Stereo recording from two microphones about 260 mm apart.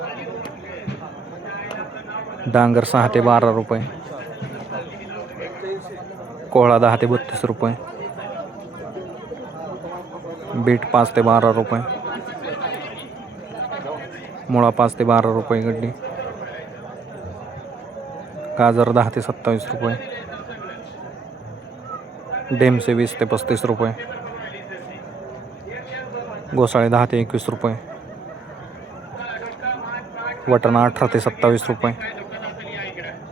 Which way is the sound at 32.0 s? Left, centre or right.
Left.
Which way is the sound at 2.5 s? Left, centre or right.
Centre.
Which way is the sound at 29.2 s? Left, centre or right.
Left.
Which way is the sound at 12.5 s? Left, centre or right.
Left.